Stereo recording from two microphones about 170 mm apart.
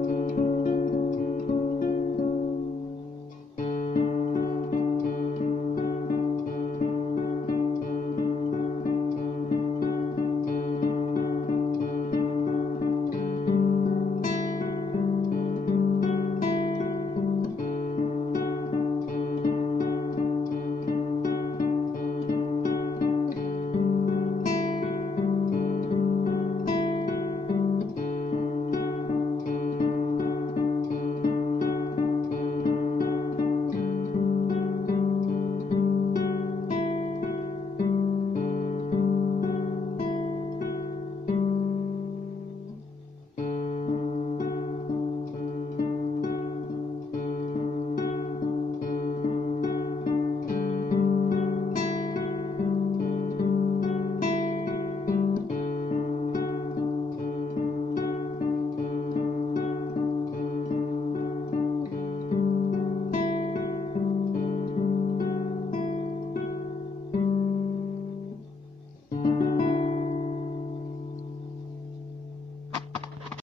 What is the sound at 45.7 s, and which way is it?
Music, 55° left (ahead or behind).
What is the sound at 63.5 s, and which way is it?
Music, 45° left (ahead or behind).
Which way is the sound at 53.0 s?
55° left (ahead or behind).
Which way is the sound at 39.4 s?
45° left (ahead or behind).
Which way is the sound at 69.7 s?
40° left (ahead or behind).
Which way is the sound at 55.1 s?
55° left (ahead or behind).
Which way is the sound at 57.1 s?
55° left (ahead or behind).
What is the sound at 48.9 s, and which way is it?
Music, 50° left (ahead or behind).